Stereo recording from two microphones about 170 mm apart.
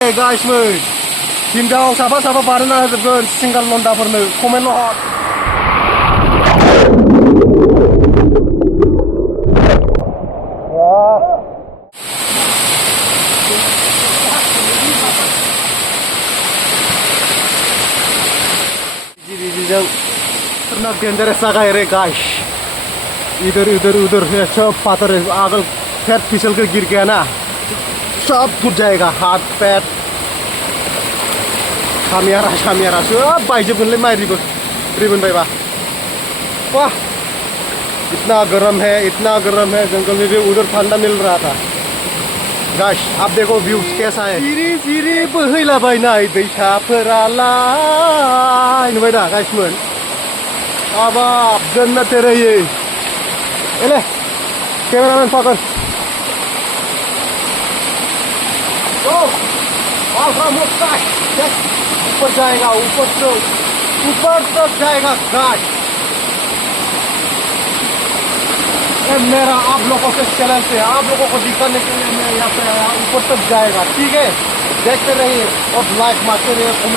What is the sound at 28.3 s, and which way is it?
Speech, 20° left (ahead or behind).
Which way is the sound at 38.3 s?
Centre (ahead or behind).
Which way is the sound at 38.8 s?
Centre (ahead or behind).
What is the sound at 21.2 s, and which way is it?
Speech, centre (ahead or behind).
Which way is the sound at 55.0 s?
15° left (ahead or behind).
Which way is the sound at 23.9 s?
10° left (ahead or behind).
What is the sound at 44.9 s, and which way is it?
Music, 10° left (ahead or behind).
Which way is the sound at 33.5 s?
5° left (ahead or behind).